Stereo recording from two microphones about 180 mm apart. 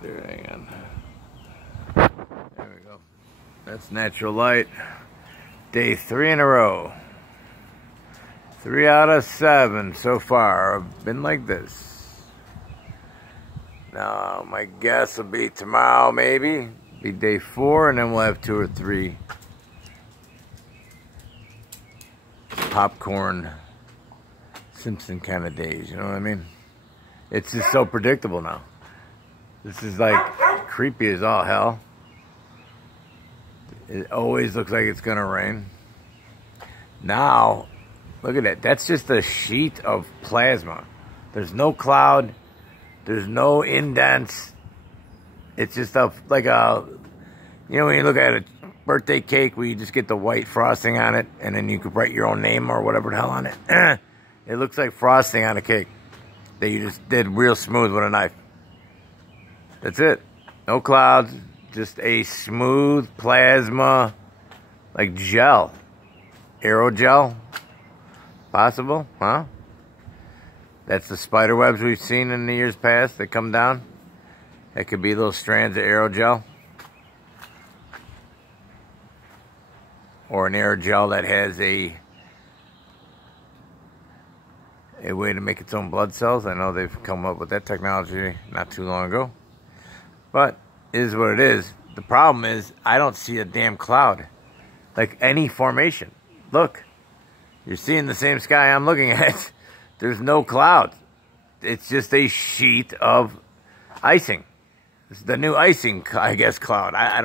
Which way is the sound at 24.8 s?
20° left (ahead or behind).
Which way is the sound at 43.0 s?
15° left (ahead or behind).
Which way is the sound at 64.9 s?
10° left (ahead or behind).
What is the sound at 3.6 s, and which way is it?
Speech, 15° left (ahead or behind).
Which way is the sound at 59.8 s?
10° left (ahead or behind).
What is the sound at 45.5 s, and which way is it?
Speech, 15° left (ahead or behind).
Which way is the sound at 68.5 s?
15° left (ahead or behind).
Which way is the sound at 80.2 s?
15° left (ahead or behind).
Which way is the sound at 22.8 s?
15° left (ahead or behind).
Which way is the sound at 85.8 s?
10° left (ahead or behind).